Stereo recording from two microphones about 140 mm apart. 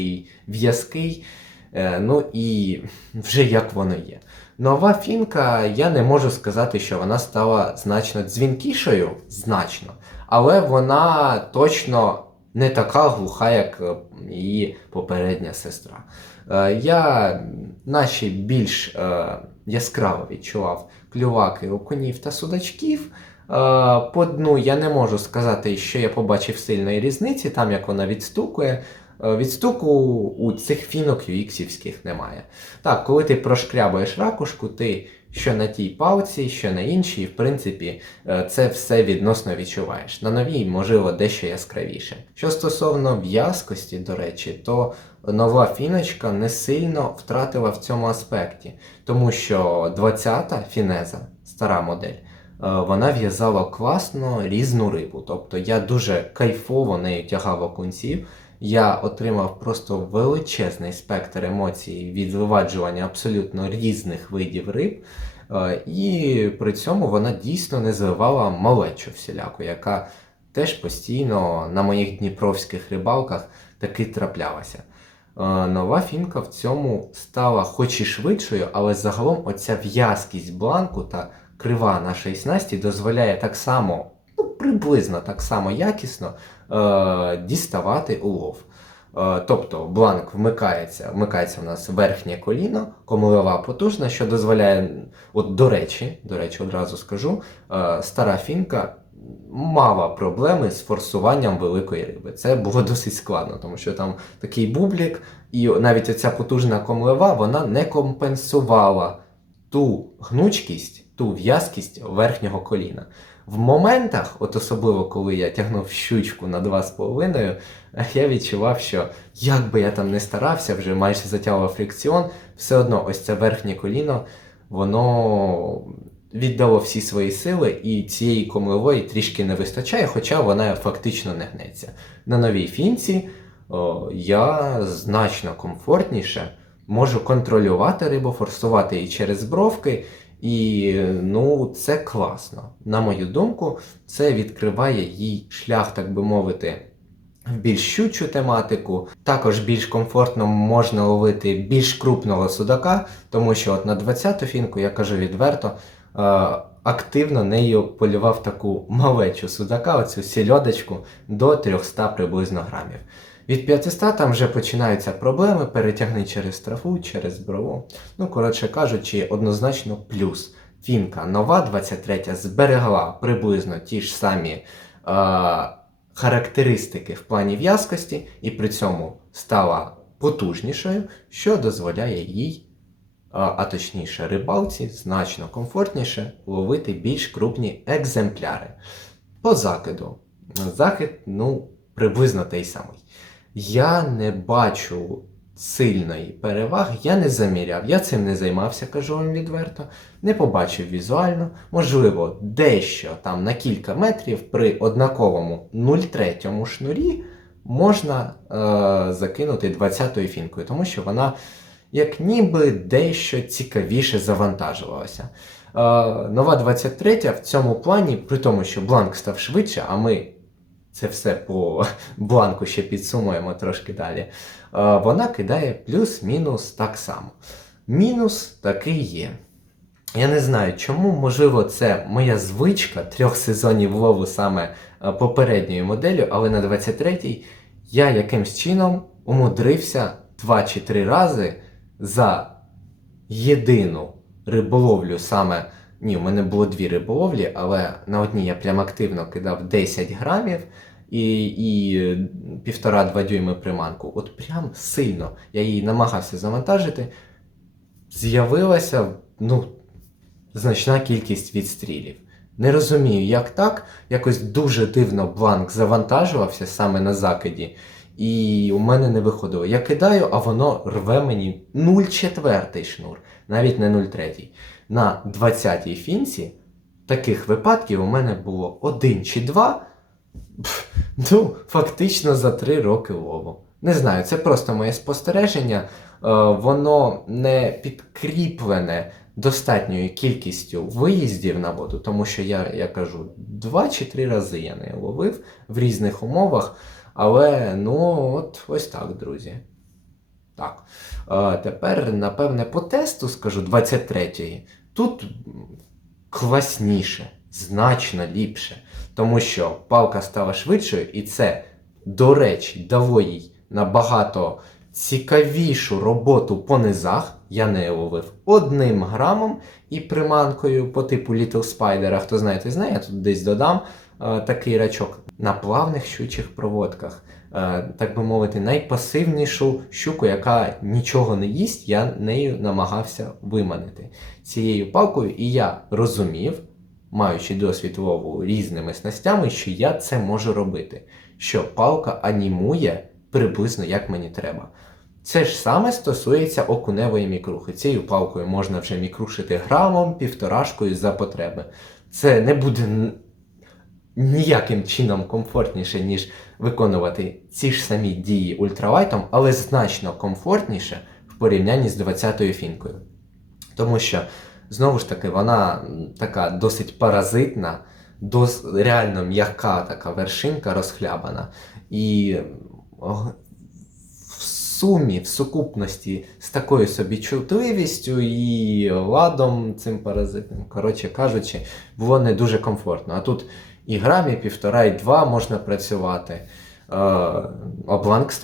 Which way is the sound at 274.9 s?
20° left (ahead or behind).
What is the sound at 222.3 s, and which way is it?
Speech, 20° left (ahead or behind).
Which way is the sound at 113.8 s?
20° left (ahead or behind).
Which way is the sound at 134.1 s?
20° left (ahead or behind).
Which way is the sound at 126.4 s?
20° left (ahead or behind).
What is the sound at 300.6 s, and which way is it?
Speech, 20° left (ahead or behind).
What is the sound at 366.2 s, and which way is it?
Speech, 20° left (ahead or behind).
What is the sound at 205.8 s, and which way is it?
Speech, 20° left (ahead or behind).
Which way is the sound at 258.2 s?
20° left (ahead or behind).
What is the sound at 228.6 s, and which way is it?
Speech, 20° left (ahead or behind).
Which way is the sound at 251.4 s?
20° left (ahead or behind).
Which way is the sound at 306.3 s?
20° left (ahead or behind).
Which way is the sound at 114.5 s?
20° left (ahead or behind).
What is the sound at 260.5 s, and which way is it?
Speech, 20° left (ahead or behind).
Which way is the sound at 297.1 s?
20° left (ahead or behind).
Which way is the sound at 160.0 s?
20° left (ahead or behind).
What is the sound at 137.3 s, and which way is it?
Speech, 20° left (ahead or behind).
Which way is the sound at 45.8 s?
20° left (ahead or behind).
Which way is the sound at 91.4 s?
20° left (ahead or behind).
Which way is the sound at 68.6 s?
20° left (ahead or behind).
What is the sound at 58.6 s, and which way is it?
Speech, 20° left (ahead or behind).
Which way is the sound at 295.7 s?
20° left (ahead or behind).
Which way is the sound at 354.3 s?
20° left (ahead or behind).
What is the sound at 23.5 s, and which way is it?
Speech, 15° left (ahead or behind).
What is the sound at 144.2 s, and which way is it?
Speech, 20° left (ahead or behind).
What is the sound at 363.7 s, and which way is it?
Speech, 20° left (ahead or behind).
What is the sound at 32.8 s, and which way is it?
Speech, 15° left (ahead or behind).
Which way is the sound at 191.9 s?
20° left (ahead or behind).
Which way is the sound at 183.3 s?
20° left (ahead or behind).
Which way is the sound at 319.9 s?
20° left (ahead or behind).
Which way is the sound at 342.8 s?
20° left (ahead or behind).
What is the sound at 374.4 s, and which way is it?
Speech, 20° left (ahead or behind).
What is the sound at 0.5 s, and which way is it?
Speech, 20° left (ahead or behind).